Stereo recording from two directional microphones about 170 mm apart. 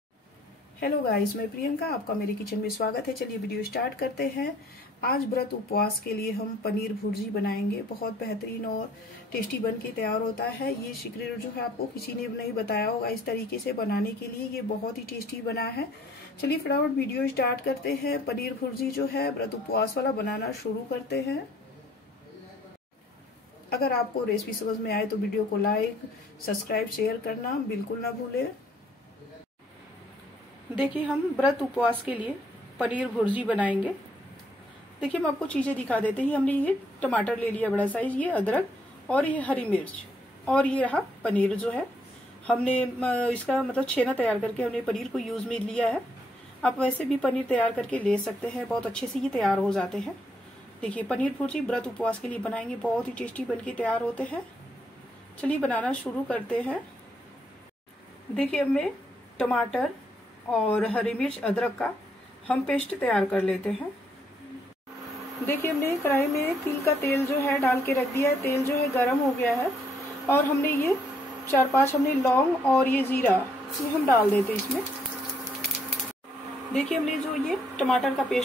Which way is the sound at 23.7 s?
65° left (ahead or behind).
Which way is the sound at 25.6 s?
60° left (ahead or behind).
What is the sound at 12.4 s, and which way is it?
A woman's voice, 65° left (ahead or behind).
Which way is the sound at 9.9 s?
65° left (ahead or behind).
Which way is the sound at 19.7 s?
65° left (ahead or behind).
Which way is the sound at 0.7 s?
65° left (ahead or behind).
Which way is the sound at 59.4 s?
5° left (ahead or behind).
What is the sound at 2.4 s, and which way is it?
Speech, 65° left (ahead or behind).